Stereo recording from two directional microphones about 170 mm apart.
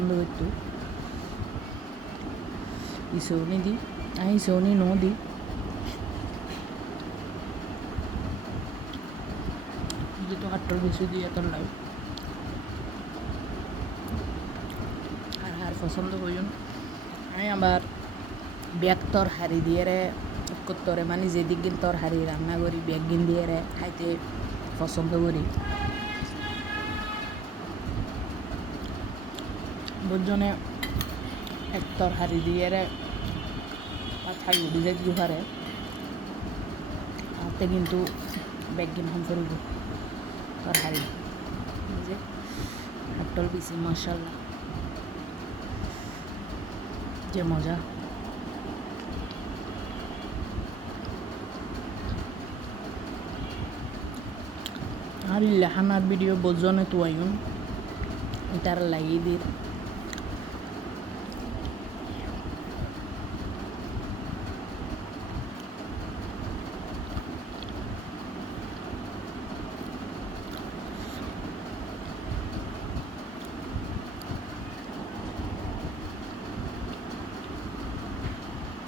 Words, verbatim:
একটু ইসৌনি দি I ইসৌনি no দি যেহেতু হাটটার বেশি দিয়ে এত লাভ আর হার পছন্দ হইন আমি আবার ব্যাগ তরকারি দিয়ে তরে মানে যেদিক গিন তরকারি রান্না করি ব্যাগ গিন দিয়ে খাইতে পছন্দ করি বুঝজনে এক তরকারি দিয়ে পাঠাই উড়ি যাই পারে হাতে কিন্তু ব্যাগ গিন হাম করব তরকারি যে হাটল বেশি মাশাআল্লাহ যে মজা আর লেখানার ভিডিও বোঝনে তো আইন এটার লাগিয়ে দির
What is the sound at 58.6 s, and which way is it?
Speech, 35° right (ahead or behind).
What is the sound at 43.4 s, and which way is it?
Speech, 35° right (ahead or behind).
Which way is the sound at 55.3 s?
35° right (ahead or behind).